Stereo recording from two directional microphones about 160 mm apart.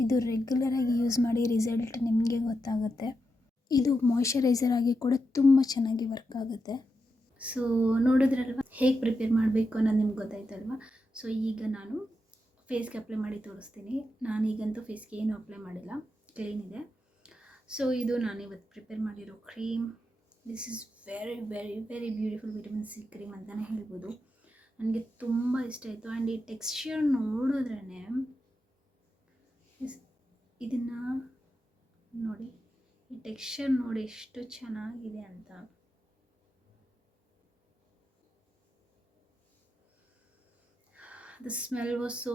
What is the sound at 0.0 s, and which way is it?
A woman's voice, 20° left (ahead or behind).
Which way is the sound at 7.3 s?
10° right (ahead or behind).